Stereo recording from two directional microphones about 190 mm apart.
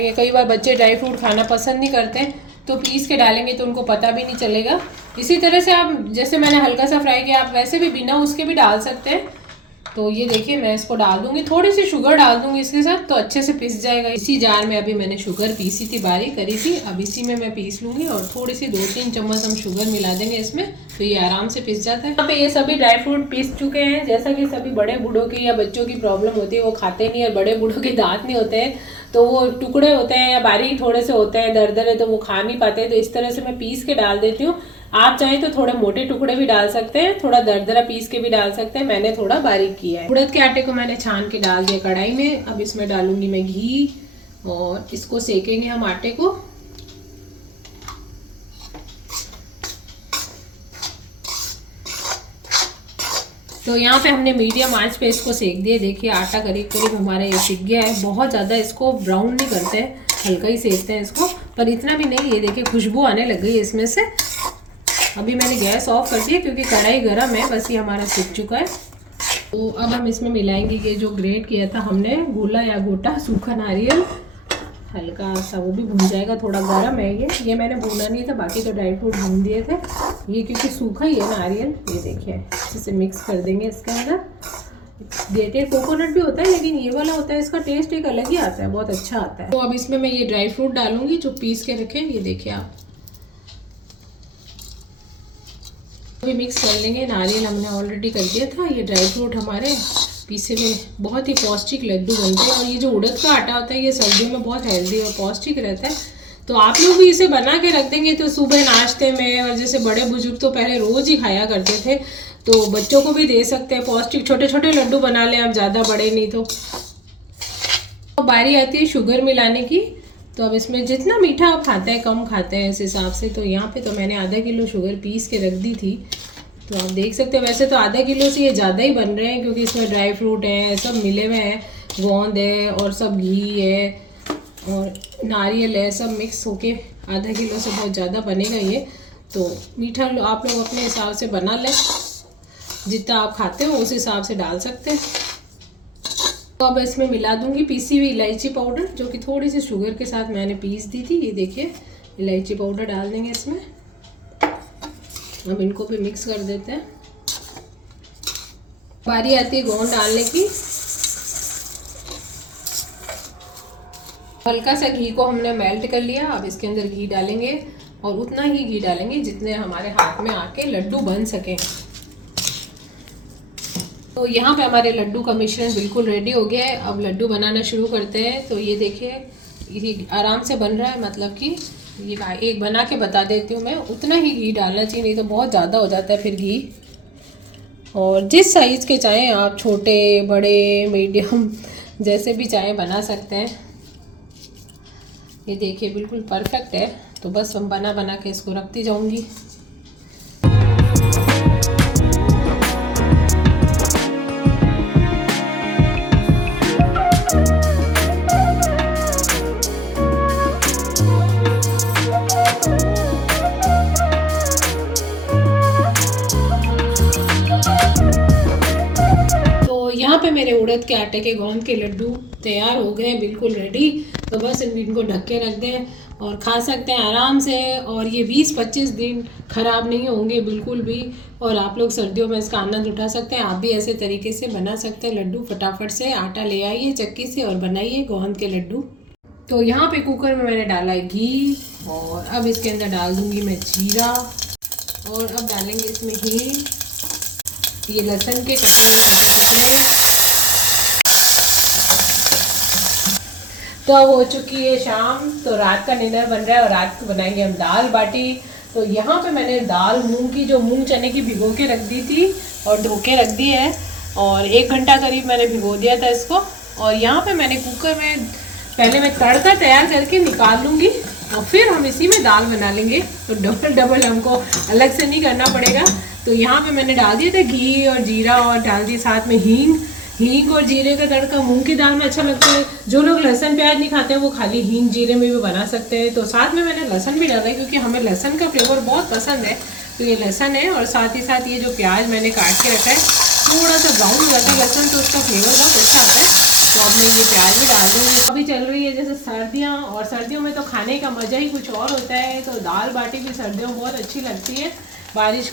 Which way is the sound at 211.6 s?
Centre (ahead or behind).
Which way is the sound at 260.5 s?
65° right (ahead or behind).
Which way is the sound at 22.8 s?
15° left (ahead or behind).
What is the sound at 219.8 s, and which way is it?
A woman's voice, 35° right (ahead or behind).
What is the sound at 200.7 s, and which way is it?
Music, centre (ahead or behind).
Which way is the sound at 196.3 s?
50° right (ahead or behind).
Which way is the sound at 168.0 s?
60° right (ahead or behind).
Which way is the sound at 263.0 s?
40° right (ahead or behind).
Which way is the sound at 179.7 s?
55° right (ahead or behind).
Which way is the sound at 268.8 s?
60° right (ahead or behind).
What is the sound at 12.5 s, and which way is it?
A woman's voice, 45° right (ahead or behind).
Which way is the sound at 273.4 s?
65° right (ahead or behind).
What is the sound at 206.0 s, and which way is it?
Music, centre (ahead or behind).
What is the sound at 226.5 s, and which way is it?
A woman's voice, 35° right (ahead or behind).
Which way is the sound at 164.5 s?
55° right (ahead or behind).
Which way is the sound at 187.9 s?
35° right (ahead or behind).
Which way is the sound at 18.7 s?
55° right (ahead or behind).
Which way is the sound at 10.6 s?
50° right (ahead or behind).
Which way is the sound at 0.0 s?
55° right (ahead or behind).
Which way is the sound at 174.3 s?
40° right (ahead or behind).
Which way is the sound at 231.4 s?
35° right (ahead or behind).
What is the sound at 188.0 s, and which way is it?
A woman's voice, 40° right (ahead or behind).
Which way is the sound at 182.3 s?
50° right (ahead or behind).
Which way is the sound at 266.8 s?
25° right (ahead or behind).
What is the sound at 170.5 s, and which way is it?
A woman's voice, 55° right (ahead or behind).